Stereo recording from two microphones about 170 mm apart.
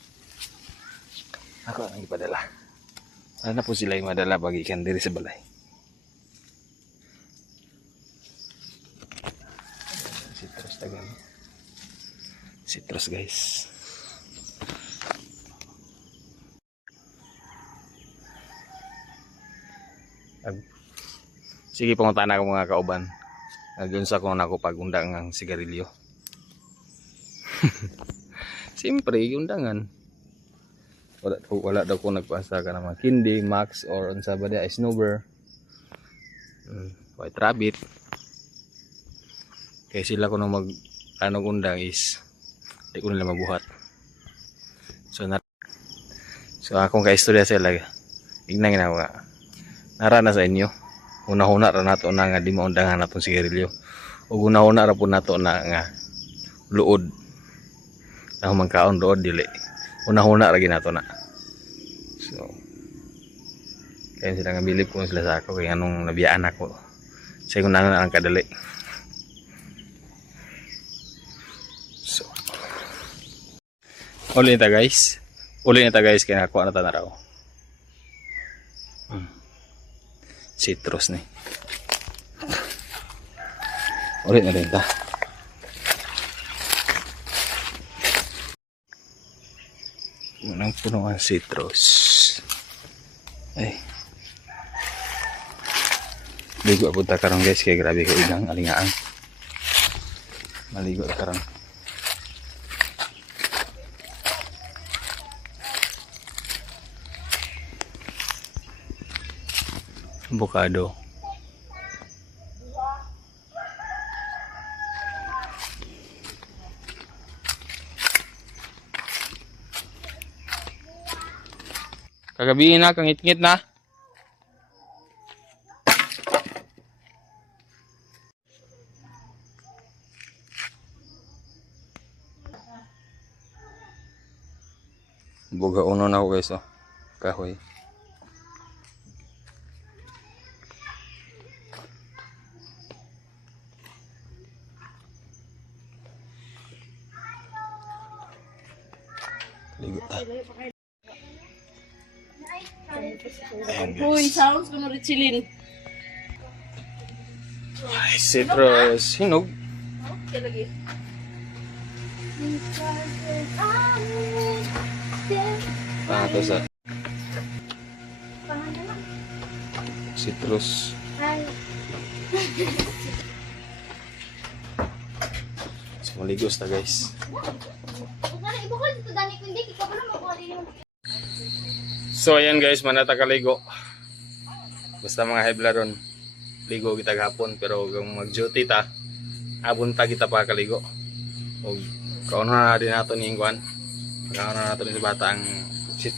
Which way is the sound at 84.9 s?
Centre (ahead or behind).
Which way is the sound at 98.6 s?
Centre (ahead or behind).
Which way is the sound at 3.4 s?
Centre (ahead or behind).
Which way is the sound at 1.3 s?
10° right (ahead or behind).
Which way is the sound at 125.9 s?
10° right (ahead or behind).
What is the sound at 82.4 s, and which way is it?
Biting, 20° right (ahead or behind).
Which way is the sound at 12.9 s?
15° left (ahead or behind).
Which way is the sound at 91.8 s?
10° right (ahead or behind).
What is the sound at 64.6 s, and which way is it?
Speech, 15° right (ahead or behind).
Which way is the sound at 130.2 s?
10° left (ahead or behind).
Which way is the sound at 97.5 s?
20° right (ahead or behind).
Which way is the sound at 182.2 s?
Centre (ahead or behind).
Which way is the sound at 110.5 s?
Centre (ahead or behind).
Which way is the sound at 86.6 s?
Centre (ahead or behind).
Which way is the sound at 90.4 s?
20° left (ahead or behind).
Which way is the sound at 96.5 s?
5° left (ahead or behind).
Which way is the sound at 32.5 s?
15° right (ahead or behind).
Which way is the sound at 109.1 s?
15° left (ahead or behind).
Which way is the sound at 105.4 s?
5° left (ahead or behind).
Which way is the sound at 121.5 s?
Centre (ahead or behind).